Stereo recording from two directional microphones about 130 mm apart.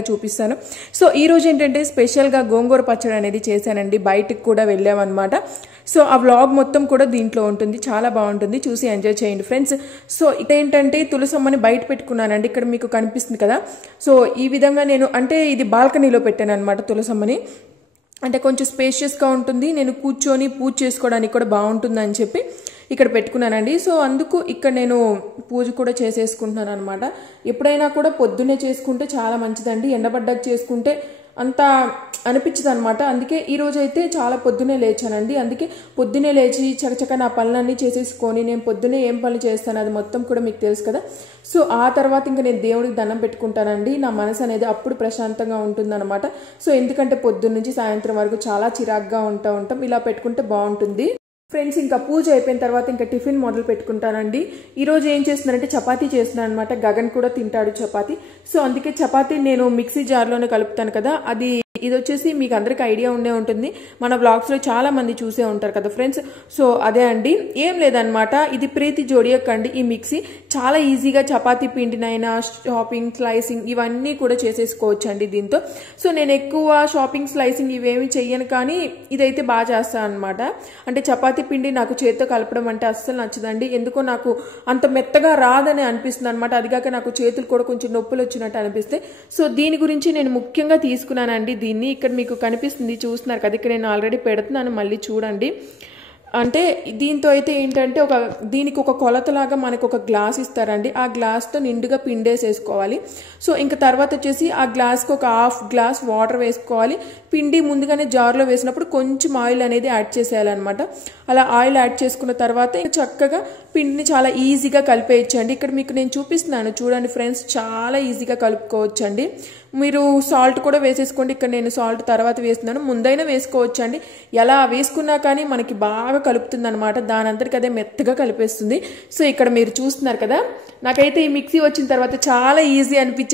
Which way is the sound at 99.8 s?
30° right (ahead or behind).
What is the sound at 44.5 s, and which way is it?
A woman's voice, 35° right (ahead or behind).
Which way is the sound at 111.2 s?
15° right (ahead or behind).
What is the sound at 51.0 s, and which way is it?
A woman's voice, 15° right (ahead or behind).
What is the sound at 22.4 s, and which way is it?
Speech, 10° right (ahead or behind).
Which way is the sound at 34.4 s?
15° right (ahead or behind).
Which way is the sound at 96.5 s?
25° right (ahead or behind).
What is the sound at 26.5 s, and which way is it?
A woman's voice, 30° right (ahead or behind).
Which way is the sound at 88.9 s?
10° right (ahead or behind).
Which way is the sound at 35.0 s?
35° right (ahead or behind).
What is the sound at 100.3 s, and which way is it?
A woman's voice, 20° right (ahead or behind).